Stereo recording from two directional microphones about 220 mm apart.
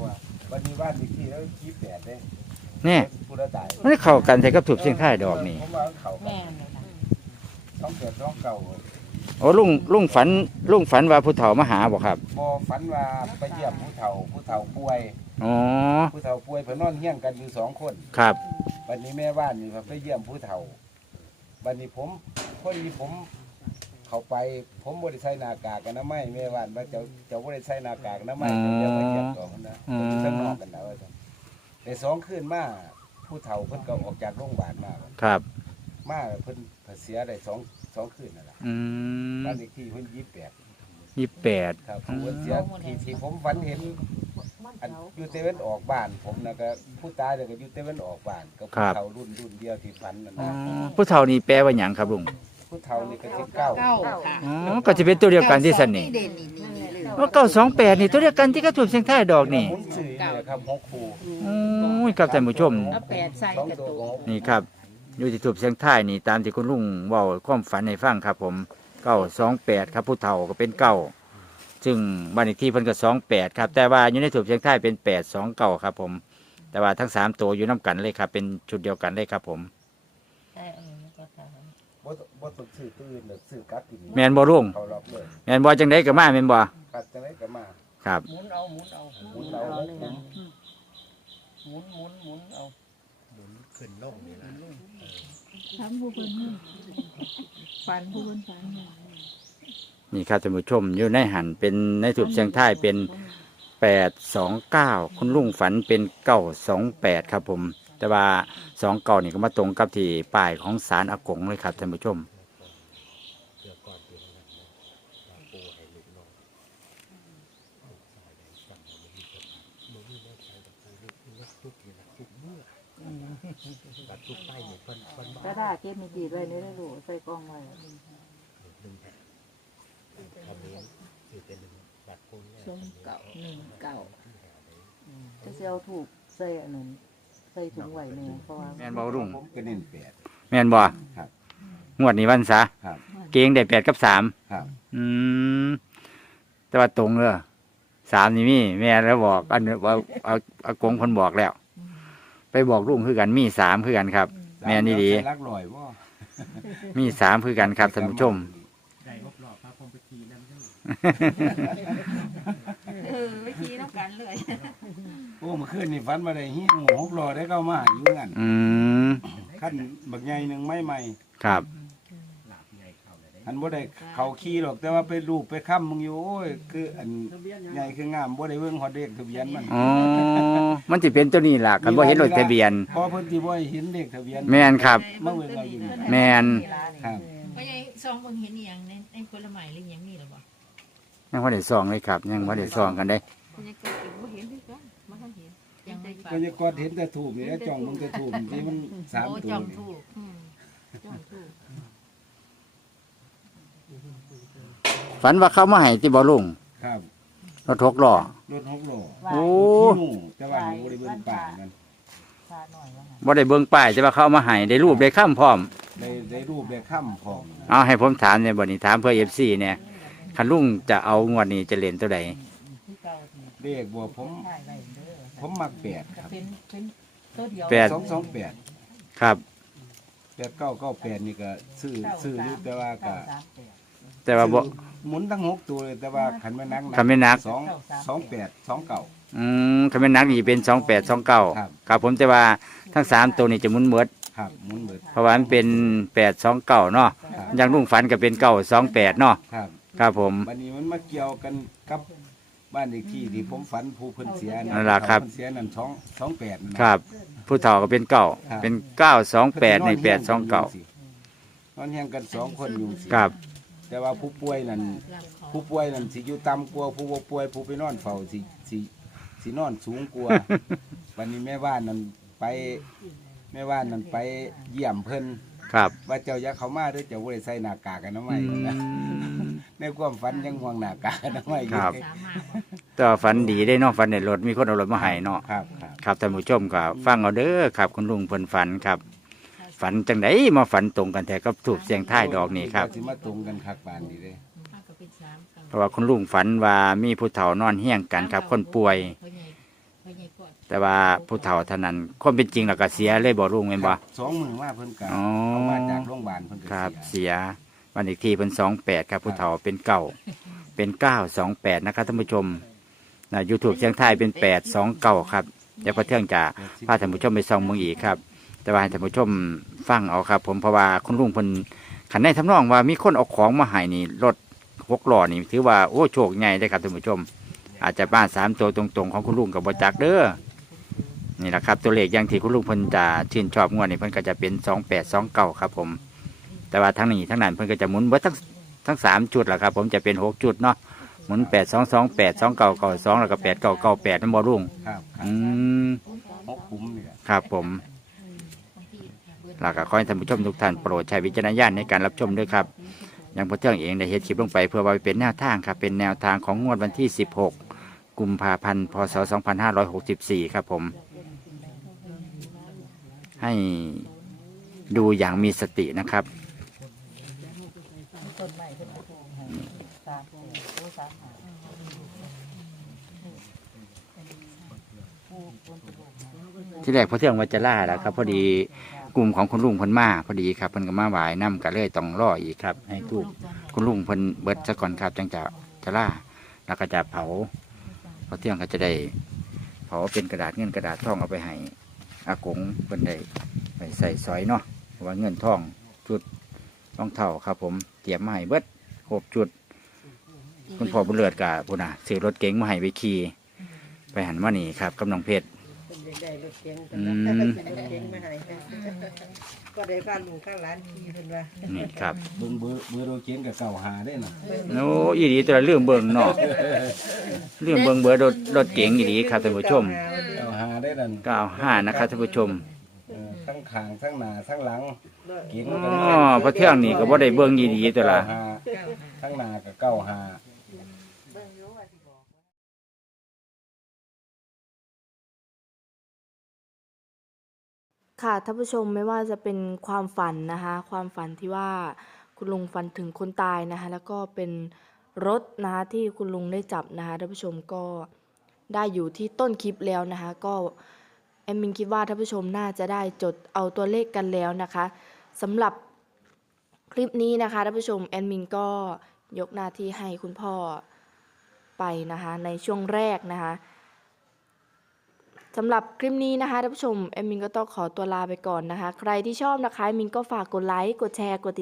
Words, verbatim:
วันนี้บ้านที่แล้วยี่แปดเลยเนี่ยมันเข้ากันใส่กับถูกเชียงไทยดอกนี่ต้องเกิดต้องเก่าโอ้ลุงลุงฝันลุงฝันว่าผู้เฒ่ามาหาบ่ครับบ่ฝันว่าไปเยี่ยมผู้เฒ่าผู้เฒ่าป่วยอ๋อผู้เฒ่าป่วยเพิ่นนอนเฮี้ยงกันอยู่สองคนครับวันนี้แม่บ้านนี่ไปเยี่ยมผู้เฒ่าวันนี้ผมพอดีผมเข้าไปผมบ่ได้ใส่หน้ากากกันนะไม่แม่บ้านว่าเจ้าเจ้าบ่ได้ใส่หน้ากากนะไม่เดี๋ยวมาเยี่ยมก่อนนะข้างนอกกันนะว่าแต่สองคืนมาผู้เฒ่าเพิ่นก็ออกจากโรงพยาบาลมาครับมาเพิ่นเสียได้สองสองคืนนั่นแหละบ้านเลขที่เพิ่นยี่สิบแปดยี่สิบแปดครับเพิ่นเสียที่ที่ผมฝันเห็นอยู่เตเว่นออกบ้านผมนะก็ผู้ตายเลยก็อยู่เตเว่นออกบ้านก็ผู้เฒ่ารุ่นรุ่นเดียวที่ฝันนั่นนะผู้เฒ่านี่แปลว่าหยังครับลุงผู้เฒ่านี่ก็สิบเก้าอ๋อก็จะเป็นตัวเดียวกันที่สันนี่ว่าเก้าสองแปดนี่ตัวเดียวกันที่กระถูกเชียงไทยดอกนี่ครับหกคู่โอ้ยครับท่านผู้ชมนี่ครับอยู่ที่ถูกเชียงไทยนี่ตามที่คุณลุงเว้าความฝันให้ฟังครับผมเก้าสองแปดครับผู้เฒ่าก็เป็นเก้าซึ่งบ้านเลขที่เพิ่นก็สองแปดครับแต่ว่าอยู่ในถูกเชียงไทยเป็นแปดสองเก้าครับผมแต่ว่าทั้งสามตัวอยู่น้ำกันเลยครับเป็นชุดเดียวกันเลยครับผมบ่ต้องซื้อตื้นหรือซื้อกัดกินแม่นบ่ลุงแม่นบ่จังได๋ก็มาแม่นบ่ครับจังได๋ก็มาครับหมุนเอาหมุนเอาหมุนเอาหมุนหมุนหมุนหมุนเอาหมุนขึ้นลงนี่ล่ะถามผู้เพิ่นฝันผู้เพิ่นฝันนี่ครับท่านผู้ชมอยู่ในหันเป็นในถูกเชียงไทยเป็นแปดสองเก้าคุณลุงฝันเป็นเก้าสองแปดครับผมแต่ว่าสองเก่านี่ก็มาตรงกับที่ป้ายของศาลอากงเลยครับท่านผู้ชมกระดาษเก็บมีดีเลยนี่ได้รู้ใส่กล้องไว้สองเก่าหนึ่งเก่าจะเซลถูกใส่อันนั้นใส่ถุงไหวเนี่ยเพราะว่าแม่นบ่รุ่งผมก็เน้นแปดแม่นบ่ครับงวดนี้วันซะครับเก่งได้แปดกับสามครับอืมแต่ว่าตรงเลยสามนี่มีแม่แล้วบอกอันนี้ว่าเอาอากงคนบอกแล้วไปบอกรุ่งคือกันมีสามคือกันครับแม่นี่ดีมีสามคือกันครับท่านผู้ชมได้รอบรอบพระพรหมพิธีนั่นเออพิธีต้องกันเลยโอ้เมื่อคืนนี่ฝันมาได้หิ้งหกล้อได้เข้ามาอยู่งั้นอืมขั้นบักใหญ่หนึ่งไม้ใหม่ครับอันบ่ได้เขาขี้หรอกแต่ว่าไปรูปไปค้ำมึงอยู่โอ้ยคืออันใหญ่คืองามบ่ได้เบิ่งฮอดเด็กทะเบียนมันอ๋อมันสิเป็นตัวนี้ล่ะคันบ่เห็นรถทะเบียนพอเพิ่นสิบ่เห็นเลขทะเบียนแม่นครับมาเบิ่งเอาอยู่แม่นครับบ่ใหญ่ซองเบิ่งเห็นอีหยังในในผลไม้หรือหยังนี่หรอบ่ยังบ่ได้ซองเลยครับยังบ่ได้ซองกันได้ก็จะกอดเห็นแต่ถูกนี่จ่องมึงแต่ถูกที่มันสามตัวจ่องถูกจ่องถูกฝันว่าเขามาให้ที่บ่ลุงครับรถหกล้อรถหกล้อโอ้แต่ว่าบ่ได้เบิ่งป้ายมันบ่ได้เบิ่งป้ายแต่ว่าเขามาให้ได้รูปได้ค้ำพร้อมได้ได้รูปได้ค้ำพร้อมเอาให้ผมถามเนี่ยบ่นี่ถามเพื่อ เอฟ ซี เนี่ยคันลุงจะเอางวดนี้จะเล่นตัวใดเลขบัวผมผมมักแปดครับแปดสองสองแปดครับแปดเก้าเก้าแปดนี่ก็ซื้อซื้ออยู่แต่ว่าก็แต่ว่าบ่หมุนทั้งหกตัวเลยแต่ว่าขันไม่นักขันไม่นักสองสองแปดสองเก้าอืมขันไม่นักนี่เป็นสองแปดสองเก้าครับผมแต่ว่าทั้งสามตัวนี่จะหมุนเหมือดครับหมุนเหมือดเพราะว่ามันเป็นแปดสองเก้าเนาะอย่างลุงฝันก็เป็นเก้าสองแปดเนาะครับครับผมวันนี้มันมาเกี่ยวกันกับ บ้านเลขที่ที่ผมฝันผู้เพิ่นเสียนั่นแหละครับเพิ่นเสียนั่นสองสองแปดครับผู้เฒ่าก็เป็นเก้าเป็นเก้าสองแปดในแปดสองเก้านอนแห่งกันสองคนอยู่สิครับแต่ว่าผู้ป่วยนั่นผู้ป่วยนั่นสิอยู่ต่ำกว่าผู้บ่ป่วยผู้ไปนอนเฝ้าสิสิสินอนสูงกว่าวันนี้แม่บ้านนั่นไปแม่บ้านนั่นไปเยี่ยมเพิ่นครับว่าเจ้าอย่าเข้ามาเด้อเจ้าบ่ได้ใส่หน้ากากกันนะไม่นะในความฝันยังห่วงหน้ากากนะไม่ครับแต่ฝันดีได้เนาะฝันในรถมีคนเอารถมาให้เนาะครับครับท่านผู้ชมก็ฟังเอาเด้อครับคุณลุงเพิ่นฝันครับฝันจังไดมาฝันตรงกันแท้กับถูกเสียงท้ายดอกนี่ครับสิมาตรงกันคักปานนี้เด้เพราะว่าคุณลุงฝันว่ามีผู้เฒ่านอนเฮี้ยงกันครับคนป่วยแต่ว่าผู้เฒ่าท่านนั้นความเป็นจริงแล้วก็เสียเลยบ่ลุงแม่นบ่สองมื้อมาเพิ่นก็เอามาจากโรงพยาบาลเพิ่นก็ครับเสียวันอีกทีเป็นสองแปดครับผู้เฒ่าเป็นเก้าเป็นเก้าสองแปดนะครับท่านผู้ชมนะยูทูบเชียงไทยเป็นแปดสองเก้าครับเดี๋ยวพอเที่ยงจะพาท่านผู้ชมไปส่องเมืองอีกครับแต่ว่าให้ท่านผู้ชมฟังเอาครับผมเพราะว่าคุณลุงเพิ่นขันในทำนองว่ามีคนเอาของมาให้นี่รถหกล้อนี่ถือว่าโอ้โชคใหญ่ได้ครับท่านผู้ชมอาจจะบ้านสามตัวตรงๆของคุณลุงกับบ่จักเด้อนี่แหละครับตัวเลขอย่างที่คุณลุงเพิ่นจะชื่นชอบงวดนี่เพิ่นก็จะเป็นสองแปดสองเก้าครับผมแต่ว่าทั้งนี้ทั้งนั้นเพิ่นก็จะหมุนเบิดทั้งทั้งสามจุดแหละครับผมจะเป็นหกจุดเนาะหมุนแปดสองสองแปดสองเก้าเก้าสองแล้วก็แปดเก้าเก้าแปดนั่นบ่ลุงครับอืมหกคุ้มนี่ครับผมแล้วก็ขอให้ท่านผู้ชมทุกท่านโปรดใช้วิจารณญาณในการรับชมด้วยครับอย่างพอเที่ยงเองได้เฮ็ดคลิปลงไปเพื่อว่าเป็นแนวทางครับเป็นแนวทางของงวดวันที่สิบหกกุมภาพันธ์พศสองพันห้าร้อยหกสิบสี่ครับผมให้ดูอย่างมีสตินะครับที่แรกพอเที่ยงว่าจะล่าแล้วครับพอดีกลุ่มของคุณลุงเพิ่นมาพอดีครับเพิ่นก็มาไหว้น้ำกันเลยต้องรออีกครับให้ทูบคุณลุงเพิ่นเบิดซะก่อนครับจังจะจะล่าแล้วก็จะเผาพอเที่ยงก็จะได้เผาเป็นกระดาษเงินกระดาษทองเอาไปให้อากงเพิ่นได้ไปใส่ซอยเนาะว่าเงินทองจุดรองเท้าครับผมเตรียมมาให้เบิดครบจุดคุณพ่อบุญเลิศกับพุ่นน่ะซื้อรถเก๋งมาให้ไปขี่ไปหันมานี่ครับกำลังเพชรอืมก็ได้บ้านลุงข้างร้านขี่เพิ่นว่านี่ครับเบิ่งเบอร์เบอร์รถเก๋งกับเก่าหาได้น่ะโอ้อีหลีแต่เรื่องเบิ่งเนาะเรื่องเบิ่งเบอร์รถรถเก๋งอีหลีครับท่านผู้ชมเก่าหาได้นั่นเก่าห้านะครับท่านผู้ชมทั้งข้างทั้งหน้าทั้งหลังเก๋งอ๋อพอเที่ยงนี่ก็บ่ได้เบิ่งอีหลีตัวละทั้งหน้ากับเก่าหาค่ะท่านผู้ชมไม่ว่าจะเป็นความฝันนะคะความฝันที่ว่าคุณลุงฝันถึงคนตายนะคะแล้วก็เป็นรถนะคะที่คุณลุงได้จับนะคะท่านผู้ชมก็ได้อยู่ที่ต้นคลิปแล้วนะคะก็แอมมินคิดว่าท่านผู้ชมน่าจะได้จดเอาตัวเลขกันแล้วนะคะสำหรับคลิปนี้นะคะท่านผู้ชมแอดมินก็ยกหน้าที่ให้คุณพ่อไปนะคะในช่วงแรกนะคะสำหรับคลิปนี้นะคะท่านผู้ชมแอดมินก็ต้องขอตัวลาไปก่อนนะคะใครที่ชอบนะคะแอดมินก็ฝากกดไลค์กดแชร์กด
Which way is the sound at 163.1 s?
30° left (ahead or behind).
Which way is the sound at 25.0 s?
20° right (ahead or behind).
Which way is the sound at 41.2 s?
Centre (ahead or behind).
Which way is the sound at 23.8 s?
20° right (ahead or behind).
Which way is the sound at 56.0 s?
45° left (ahead or behind).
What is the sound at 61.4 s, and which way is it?
Speech, centre (ahead or behind).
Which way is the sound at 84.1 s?
Centre (ahead or behind).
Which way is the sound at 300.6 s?
Centre (ahead or behind).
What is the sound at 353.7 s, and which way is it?
Speech, 5° right (ahead or behind).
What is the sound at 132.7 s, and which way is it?
Speech, 50° left (ahead or behind).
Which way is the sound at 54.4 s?
Centre (ahead or behind).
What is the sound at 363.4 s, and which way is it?
Speech, 5° right (ahead or behind).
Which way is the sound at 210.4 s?
45° right (ahead or behind).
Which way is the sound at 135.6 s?
20° left (ahead or behind).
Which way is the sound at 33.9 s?
Centre (ahead or behind).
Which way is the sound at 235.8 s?
Centre (ahead or behind).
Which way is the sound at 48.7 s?
Centre (ahead or behind).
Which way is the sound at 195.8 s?
Centre (ahead or behind).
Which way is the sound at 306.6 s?
5° right (ahead or behind).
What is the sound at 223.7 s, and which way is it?
A man's voice, centre (ahead or behind).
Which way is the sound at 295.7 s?
Centre (ahead or behind).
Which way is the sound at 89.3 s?
5° right (ahead or behind).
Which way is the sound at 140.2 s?
5° right (ahead or behind).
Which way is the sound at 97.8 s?
50° left (ahead or behind).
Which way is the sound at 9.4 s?
Centre (ahead or behind).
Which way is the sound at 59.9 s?
45° left (ahead or behind).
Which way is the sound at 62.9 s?
50° left (ahead or behind).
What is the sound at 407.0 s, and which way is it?
Speech, centre (ahead or behind).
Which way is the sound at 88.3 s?
45° left (ahead or behind).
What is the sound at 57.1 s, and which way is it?
Speech, centre (ahead or behind).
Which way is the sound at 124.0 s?
30° left (ahead or behind).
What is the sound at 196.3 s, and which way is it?
Speech, 40° right (ahead or behind).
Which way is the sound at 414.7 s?
Centre (ahead or behind).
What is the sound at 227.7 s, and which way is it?
A man's voice, centre (ahead or behind).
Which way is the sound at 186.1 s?
10° left (ahead or behind).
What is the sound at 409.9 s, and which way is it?
Speech, 50° left (ahead or behind).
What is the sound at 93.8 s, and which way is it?
Speech, 50° left (ahead or behind).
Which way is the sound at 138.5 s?
25° left (ahead or behind).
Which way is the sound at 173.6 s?
Centre (ahead or behind).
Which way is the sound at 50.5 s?
Centre (ahead or behind).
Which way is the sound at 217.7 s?
Centre (ahead or behind).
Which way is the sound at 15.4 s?
Centre (ahead or behind).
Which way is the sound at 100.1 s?
5° right (ahead or behind).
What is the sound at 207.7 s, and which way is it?
Speech, 20° left (ahead or behind).